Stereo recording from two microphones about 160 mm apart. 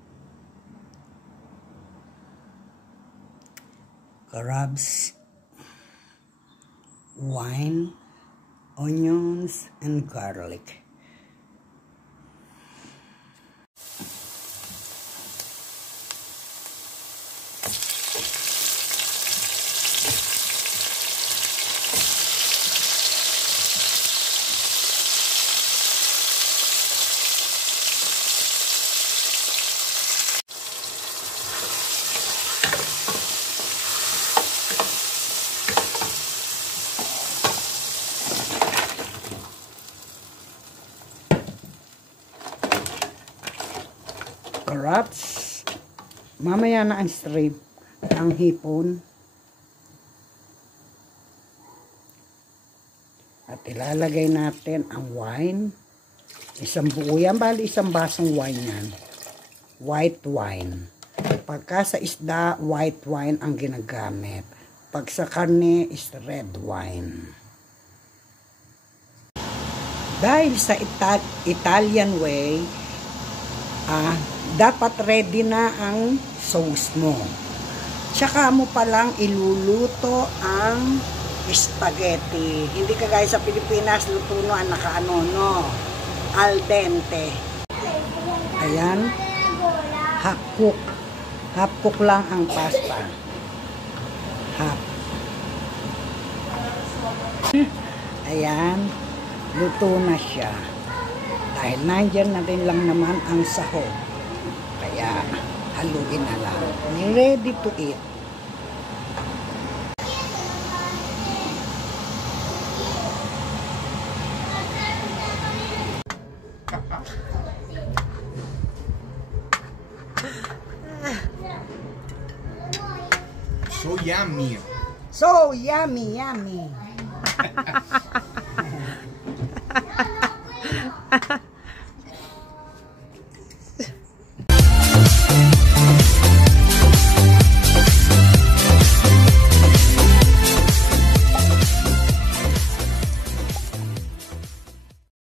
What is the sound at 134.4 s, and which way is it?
Music, centre (ahead or behind).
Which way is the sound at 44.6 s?
Centre (ahead or behind).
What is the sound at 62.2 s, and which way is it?
Speech, centre (ahead or behind).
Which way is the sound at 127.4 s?
10° left (ahead or behind).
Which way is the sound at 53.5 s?
5° right (ahead or behind).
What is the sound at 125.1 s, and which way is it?
A woman's voice, 25° left (ahead or behind).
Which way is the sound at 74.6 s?
10° right (ahead or behind).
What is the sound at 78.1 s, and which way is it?
A woman's voice, 10° right (ahead or behind).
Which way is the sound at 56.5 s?
10° right (ahead or behind).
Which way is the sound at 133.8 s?
5° left (ahead or behind).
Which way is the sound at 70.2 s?
Centre (ahead or behind).